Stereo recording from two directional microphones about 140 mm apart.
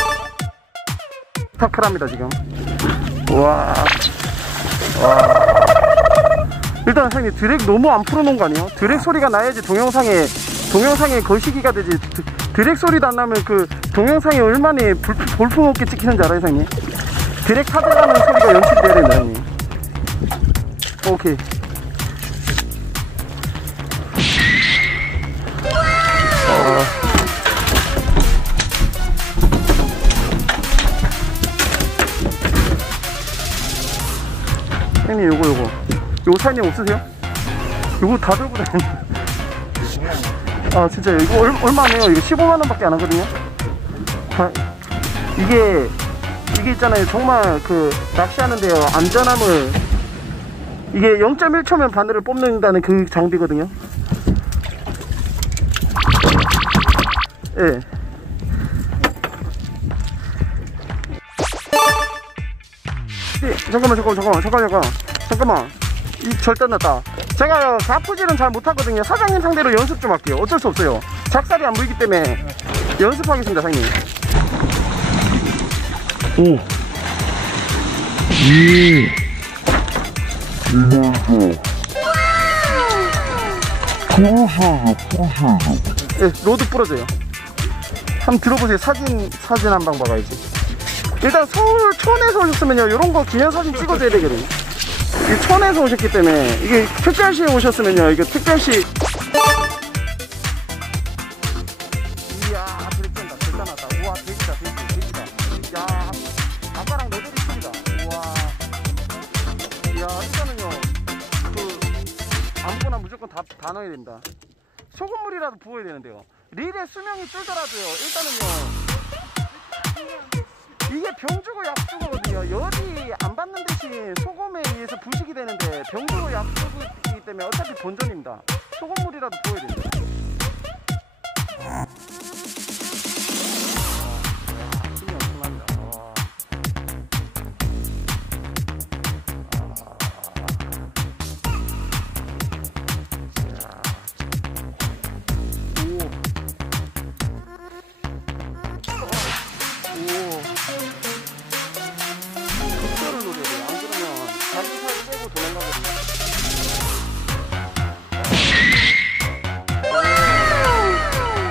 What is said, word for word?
타클합니다 지금. 와, 와. 일단 선생님 드랙 너무 안 풀어놓은 거 아니에요? 드랙 소리가 나야지 동영상에 동영상에 거시기가 되지. 드랙 소리도 안 나면 그 동영상에 얼마나 볼품없게 찍히는지 알아요 선생님? 드랙 타들어가는 소리가 연출돼야 된다 형님. 오케이. 어. 형님 요거 요거 요거 사장님 없으세요? 요거 다 들고 다니는. 아 진짜요? 이거 얼, 얼마네요? 이거 십오만 원 밖에 안 하거든요? 아, 이게 이게 있잖아요 정말 그 낚시하는데요 안전함을 이게 영 점 일 초면 바늘을 뽑는다는 그 장비거든요. 예. 네. 네, 잠깐만 잠깐만 잠깐만 잠깐만 잠깐만 잠깐만 이 절단 났다. 제가 가푸질은 잘 못하거든요. 사장님 상대로 연습 좀 할게요. 어쩔 수 없어요. 작살이 안 보이기 때문에 연습하겠습니다 사장님. 오. 이. 풀어줘요 풀어줘요. 네, 로드 부러져요. 한번 들어보세요. 사진 사진 한 방 박아야지. 일단 서울 촌에서 오셨으면요 이런 거 기념사진 찍어줘야 되거든요. 이 촌에서 오셨기 때문에 이게 특별시에 오셨으면요 이게 특별시. 이야 드랙 쩐다. 대단하다. 우와 돼지다 돼지 돼지다. 야 아빠랑 너들이 큽니다. 우와. 이야 일단은요 그 아무거나 무조건 다, 다 넣어야 됩니다. 소금물이라도 부어야 되는데요. 릴의 수명이 줄더라도요 일단은요 이게 병주고 약주거든요. 열이 안 받는 대신 소금에 의해서 부식이 되는데 병주고 약주이기 때문에 어차피 본전입니다. 소금물이라도 부어야 됩니다. 힘이 엄청납니다.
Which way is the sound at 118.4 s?
Centre (ahead or behind).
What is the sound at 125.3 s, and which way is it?
Music, 5° right (ahead or behind).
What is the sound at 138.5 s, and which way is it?
Music, centre (ahead or behind).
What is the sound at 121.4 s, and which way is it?
Speech, 15° right (ahead or behind).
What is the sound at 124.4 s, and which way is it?
Speech, 10° right (ahead or behind).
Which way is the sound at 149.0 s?
Centre (ahead or behind).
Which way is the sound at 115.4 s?
20° right (ahead or behind).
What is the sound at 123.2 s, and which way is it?
Music, centre (ahead or behind).